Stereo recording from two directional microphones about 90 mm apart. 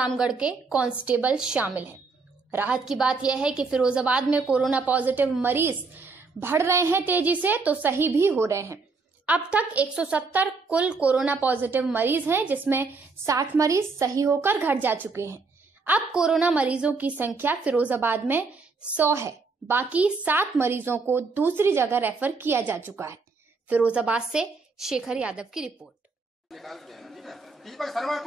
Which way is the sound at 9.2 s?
15° right (ahead or behind).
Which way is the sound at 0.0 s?
10° right (ahead or behind).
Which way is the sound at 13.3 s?
40° right (ahead or behind).